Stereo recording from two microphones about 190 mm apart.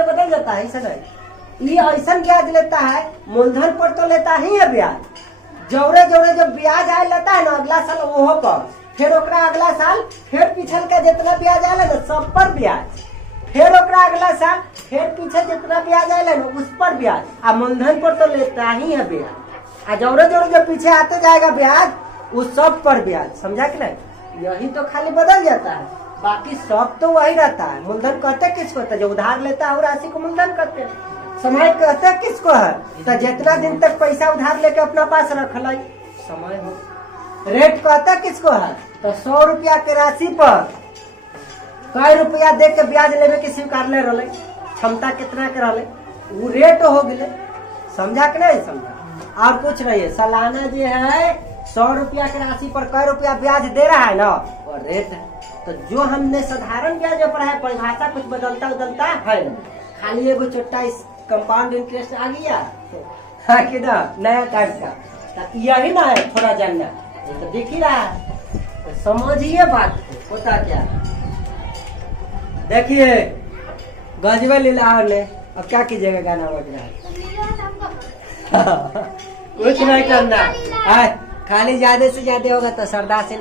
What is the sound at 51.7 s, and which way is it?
A woman's voice, 20° left (ahead or behind).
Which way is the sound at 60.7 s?
30° left (ahead or behind).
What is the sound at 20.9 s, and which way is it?
A woman's voice, 20° left (ahead or behind).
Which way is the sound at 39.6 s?
25° left (ahead or behind).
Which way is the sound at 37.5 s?
20° left (ahead or behind).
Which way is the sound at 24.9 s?
20° left (ahead or behind).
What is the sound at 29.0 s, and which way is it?
A woman's voice, 5° left (ahead or behind).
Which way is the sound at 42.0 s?
20° left (ahead or behind).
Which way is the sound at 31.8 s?
15° left (ahead or behind).